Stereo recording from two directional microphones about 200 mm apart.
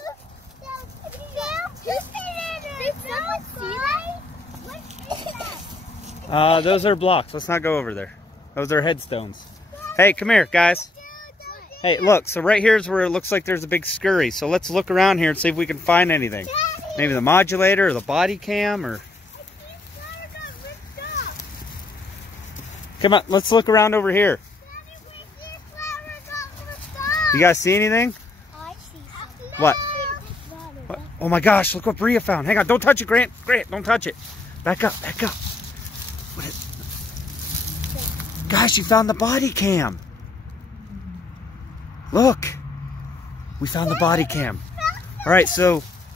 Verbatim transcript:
Uh, those are blocks. Let's not go over there. Those are headstones. Hey, come here, guys. Hey, look. So right here's where it looks like there's a big scurry. So let's look around here and see if we can find anything. Maybe the modulator or the body cam or... Come on, let's look around over here. You guys see anything? I see something. What? What? Oh my gosh, look what Bria found. Hang on, don't touch it, Grant. Grant, don't touch it. Back up, back up. What is... Gosh, you found the body cam. Look. We found the body cam. All right, so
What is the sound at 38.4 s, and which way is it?
Speech, 20° left (ahead or behind).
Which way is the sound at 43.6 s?
25° left (ahead or behind).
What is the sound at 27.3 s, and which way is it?
Speech, 15° left (ahead or behind).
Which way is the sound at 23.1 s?
25° left (ahead or behind).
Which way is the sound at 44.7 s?
10° left (ahead or behind).